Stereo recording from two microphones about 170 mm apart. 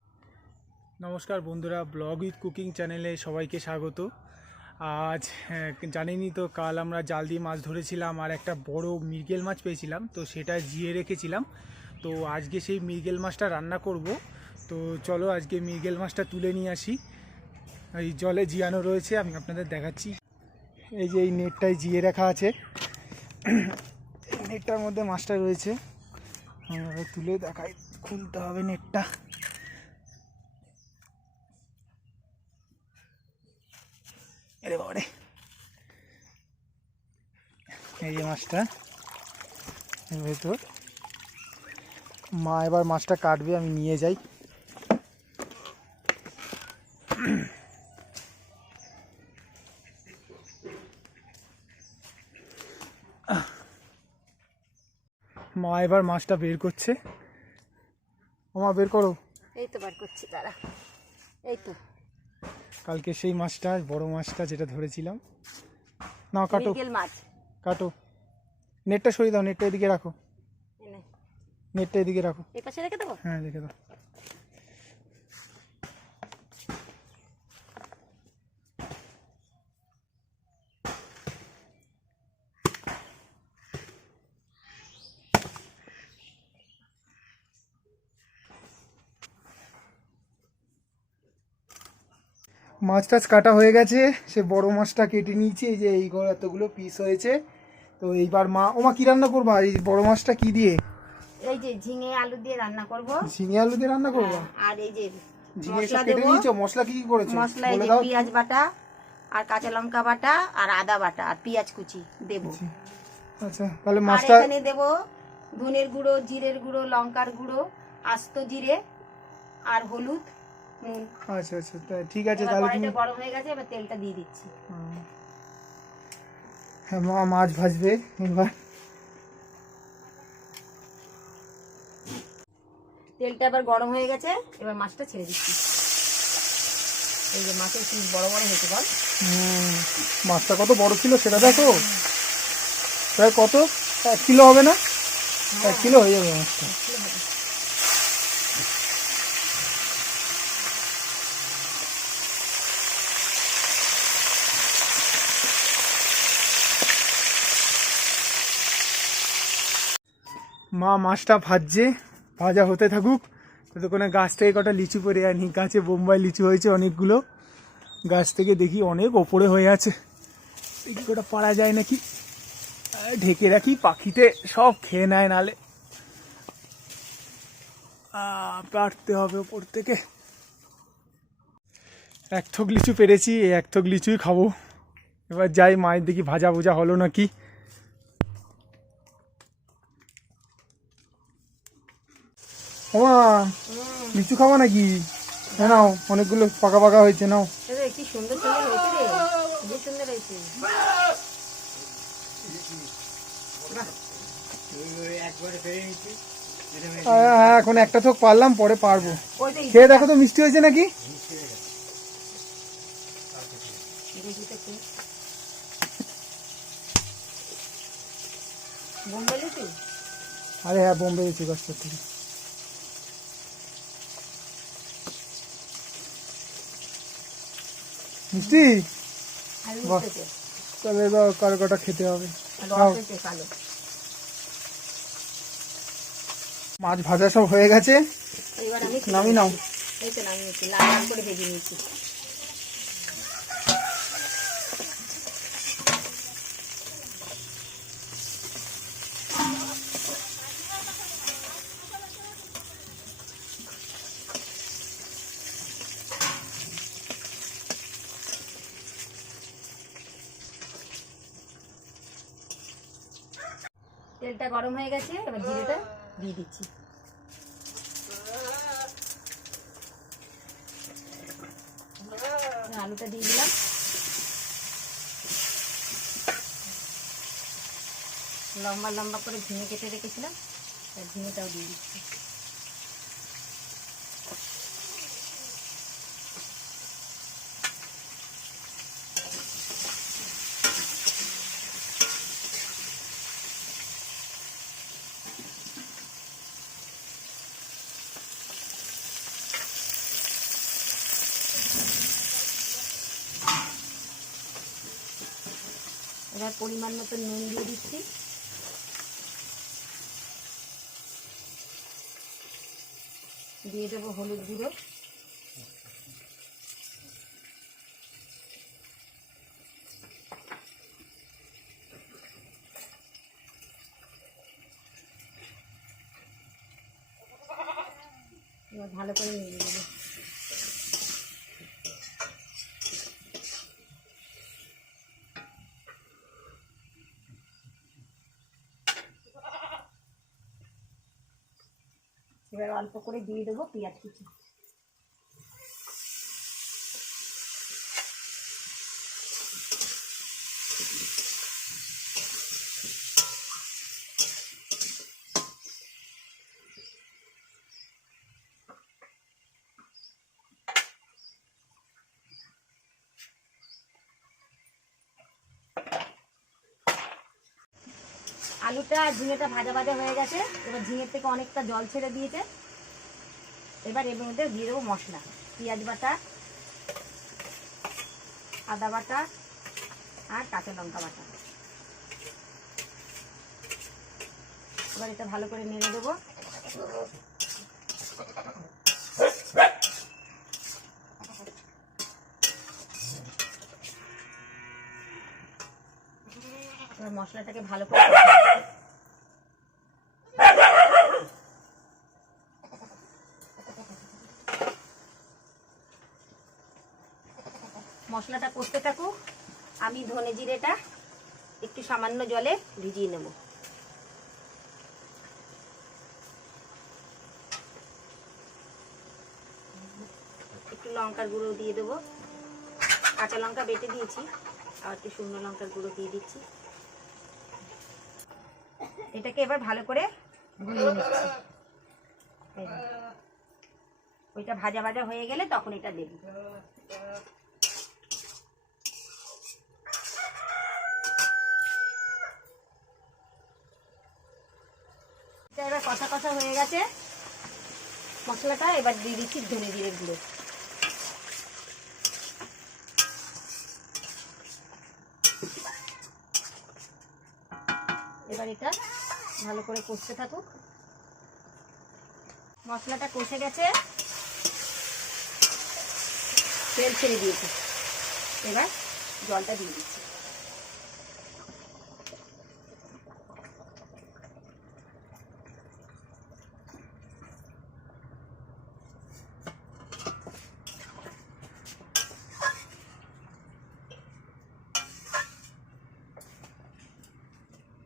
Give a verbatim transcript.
नमस्कार बंधुरा blog with cooking चैनेले सबाइके स्वागत। आज जानेनी तो कल आमरा जाल दिए माछ धरेछिलाम और एक बड़ो मृगेल माछ पेयेछिलाम, तो सेटा जिए रेखेछिलाम। तो आज के सेई मृगेल माछटा रान्ना करब। तो चलो आज के मृगेल माछटा तुले निये आसि। এই জলে জিয়ানো রয়েছে, আমি আপনাদের দেখাচ্ছি। এই যে এই নেটটাই জিয়ে রাখা আছে, নেটটার মধ্যে মাছটা রয়েছে। আমি তুলে দেখাই, খুলতে হবে নেটটা। এরে বাবারে, এই যে মাছটা এর ভেতর। মা এবার মাছটা কাটবে, আমি নিয়ে যাই। মা এবার মাছটা বের করছে। মা বের করো। এই তো বের করছি, দাঁড়া। এই তো কালকে সেই মাছটা, বড় মাছটা যেটা ধরেছিলাম। না কাটো, মৃগেল মাছ কাটো। নেটটা সরিয়ে দাও, নেটটা এদিকে রাখো, নেটটা এদিকে রাখো। এই পাশে রেখে দেবো? হ্যাঁ রেখে দাও। মাছ টাছ কাটা হয়ে গেছে, সে বড় মাছটা কেটে নিয়েছি। এই যে এই এতগুলো পিস হয়েছে। তো এইবার মা, ও মা কি রান্না করবা? এই বড় মাছটা কি দিয়ে? এই যে ঝিঙে আলু দিয়ে রান্না করব। ঝিঙে আলু দিয়ে রান্না করব। আর এই যে ঝিঙে সব কেটে নিয়েছো। মশলা কি কি করেছো? মশলা এই যে পেঁয়াজ বাটা আর কাঁচা লঙ্কা বাটা আর আদা বাটা আর পেঁয়াজ কুচি দেব। আচ্ছা তাহলে মাছটা এখানে দেব ধনের গুঁড়ো, জিরের গুঁড়ো, লঙ্কার গুঁড়ো, আস্ত জিরে আর হলুদ, নুন। আচ্ছা আচ্ছা ঠিক আছে। তাহলে তুমি গরম হয়ে গেছে, এবার তেলটা দিয়ে দিচ্ছি। হ্যাঁ মা মাছ ভাজবে এবার। তেলটা এবার গরম হয়ে গেছে, এবার মাছটা ছেড়ে দিচ্ছি। এই যে মাছের পিস বড় বড় হয়েছে, বল। হুম মাছটা কত বড় ছিল সেটা দেখো। প্রায় কত, এক কিলো হবে না? এক কিলো হয়ে যাবে মাছটা। মা মাছটা ভাজছে, ভাজা হতে থাকুক। ততক্ষণে গাছ থেকে কটা লিচু পরে আনি। গাছে বোম্বাই লিচু হয়েছে অনেকগুলো। গাছ থেকে দেখি অনেক ওপরে হয়ে আছে, দেখি কটা পারা যায় নাকি। ঢেকে রাখি, পাখিতে সব খেয়ে নেয়, নালে পারতে হবে ওপর থেকে। এক থোক লিচু পেরেছি, এই এক থোক লিচুই খাবো। এবার যাই, মায়ের দেখি ভাজা ভুজা হলো নাকি। ওমা লিচু খাওয়া নাকি? নাও, অনেকগুলো পাকা পাকা হয়েছে, নাও। কি সুন্দর সুন্দর হয়েছে রে, কি সুন্দর হয়েছে। হ্যাঁ এখন একটা থোক পারলাম, পরে পারবো। খেয়ে দেখো তো মিষ্টি হয়েছে নাকি। আরে হ্যাঁ বোম্বে লিচু গাছটার থেকে। মিষ্টি, বাহ, তাহলে কারো কটা খেতে হবে। মাছ ভাজা সব হয়ে গেছে, নামি নাও। তেলটা গরম হয়ে গেছে, এবার জিরেটা দিয়ে দিচ্ছি। আলুটা দিয়ে দিলাম, লম্বা লম্বা করে ঝিঙে কেটে রেখেছিলাম, তার ঝিঙেটাও দিয়ে দিচ্ছি। এবার পরিমাণ মতো নুন দিয়ে দিচ্ছি। দিয়ে দেবো হলুদ গুঁড়ো, এবার ভালো করে নিয়ে নেবো। এবার অল্প করে দিয়ে দেবো পেঁয়াজ কুচি। আলুটা ঝিঙেটা ভাজা ভাজা হয়ে গেছে, এবার ঝিঙের থেকে অনেকটা জল ছেড়ে দিয়েছে। এবার এর মধ্যে দিয়ে দেবো মশলা, পেঁয়াজ বাটা, আদা বাটা আর কাঁচা লঙ্কা বাটা। এবার এটা ভালো করে নেড়ে দেবো। এবার মশলাটাকে ভালো করে মশলাটা কষতে থাকুক। আমি ধনে জিরেটা একটু সামান্য জলে ভিজিয়ে নেব। একটু লঙ্কার গুঁড়ো দিয়ে দেবো, কাঁচা লঙ্কা বেটে দিয়েছি, আর একটু শুকনো লঙ্কার গুঁড়ো দিয়ে দিচ্ছি। এটাকে এবার ভালো করে গুলিয়ে নিচ্ছি। ওইটা ভাজা ভাজা হয়ে গেলে তখন এটা দেব। এবার কষা কষা হয়ে গেছে মশলাটা, এবার দিয়ে দিচ্ছি ধনে জিরে গুঁড়ো। এবার এটা ভালো করে কষতে থাকুক। মশলাটা কষে গেছে, তেল ছেড়ে দিয়েছে, এবার জলটা দিয়ে দিচ্ছি।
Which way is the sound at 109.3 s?
Centre (ahead or behind).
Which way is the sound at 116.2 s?
15° left (ahead or behind).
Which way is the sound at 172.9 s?
30° left (ahead or behind).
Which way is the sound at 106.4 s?
10° left (ahead or behind).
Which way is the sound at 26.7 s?
Centre (ahead or behind).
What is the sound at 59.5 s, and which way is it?
Speech, 20° right (ahead or behind).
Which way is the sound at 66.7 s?
10° right (ahead or behind).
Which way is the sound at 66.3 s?
Centre (ahead or behind).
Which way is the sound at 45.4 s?
25° left (ahead or behind).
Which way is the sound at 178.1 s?
10° left (ahead or behind).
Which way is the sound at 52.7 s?
25° left (ahead or behind).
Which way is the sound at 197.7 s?
5° right (ahead or behind).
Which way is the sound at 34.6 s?
Centre (ahead or behind).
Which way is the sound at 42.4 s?
5° right (ahead or behind).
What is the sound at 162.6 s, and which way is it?
Speech, 10° left (ahead or behind).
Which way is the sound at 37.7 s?
Centre (ahead or behind).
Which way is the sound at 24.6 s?
5° left (ahead or behind).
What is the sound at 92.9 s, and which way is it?
Speech, 10° left (ahead or behind).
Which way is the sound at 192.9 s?
10° right (ahead or behind).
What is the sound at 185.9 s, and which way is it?
A man's voice, 10° right (ahead or behind).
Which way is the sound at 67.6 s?
Centre (ahead or behind).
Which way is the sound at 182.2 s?
Centre (ahead or behind).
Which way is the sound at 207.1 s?
10° right (ahead or behind).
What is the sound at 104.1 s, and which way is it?
A woman's voice, 35° left (ahead or behind).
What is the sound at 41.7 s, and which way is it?
Pour, 15° left (ahead or behind).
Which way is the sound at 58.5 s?
15° left (ahead or behind).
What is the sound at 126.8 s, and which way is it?
A woman's voice, 15° left (ahead or behind).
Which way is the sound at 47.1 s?
10° left (ahead or behind).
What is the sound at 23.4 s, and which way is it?
Speech, 10° left (ahead or behind).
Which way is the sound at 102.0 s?
10° left (ahead or behind).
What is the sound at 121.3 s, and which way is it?
Speech, 5° left (ahead or behind).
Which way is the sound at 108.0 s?
10° right (ahead or behind).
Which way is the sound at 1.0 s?
Centre (ahead or behind).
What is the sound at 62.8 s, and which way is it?
Speech, 10° left (ahead or behind).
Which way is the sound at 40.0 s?
Centre (ahead or behind).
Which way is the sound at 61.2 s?
25° right (ahead or behind).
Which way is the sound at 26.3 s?
15° left (ahead or behind).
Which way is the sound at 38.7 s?
20° left (ahead or behind).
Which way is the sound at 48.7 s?
25° left (ahead or behind).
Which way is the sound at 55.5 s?
5° left (ahead or behind).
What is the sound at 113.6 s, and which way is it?
Speech, 10° left (ahead or behind).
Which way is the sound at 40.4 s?
10° left (ahead or behind).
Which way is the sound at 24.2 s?
15° left (ahead or behind).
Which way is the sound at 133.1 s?
30° left (ahead or behind).